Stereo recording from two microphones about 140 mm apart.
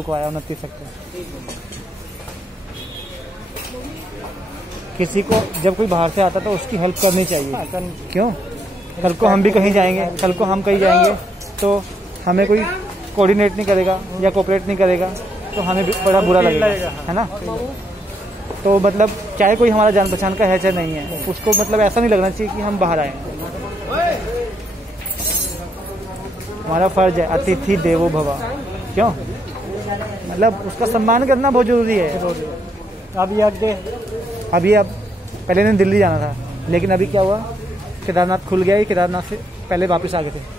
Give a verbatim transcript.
को आया उनतीस सकते किसी को जब कोई बाहर से आता तो उसकी हेल्प करनी चाहिए। क्यों? कल को हम भी कहीं जाएंगे, कल को हम कहीं जाएंगे तो हमें कोई कोऑर्डिनेट नहीं करेगा या कोऑपरेट नहीं करेगा तो हमें बड़ा बुरा लगेगा, है ना। तो मतलब चाहे कोई हमारा जान पहचान का है चाहे नहीं है, उसको मतलब ऐसा नहीं लगना चाहिए कि हम बाहर आए। हमारा फर्ज है अतिथि देवो भव। क्यों? मतलब उसका सम्मान करना बहुत जरूरी है। अब ये आगे अभी अब पहले दिन दिल्ली जाना था, लेकिन अभी क्या हुआ, केदारनाथ खुल गया। केदारनाथ से पहले वापस आ गए थे।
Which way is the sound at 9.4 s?
55° right (ahead or behind).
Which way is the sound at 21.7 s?
60° right (ahead or behind).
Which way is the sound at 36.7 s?
90° right.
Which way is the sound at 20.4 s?
80° right.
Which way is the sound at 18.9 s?
65° right (ahead or behind).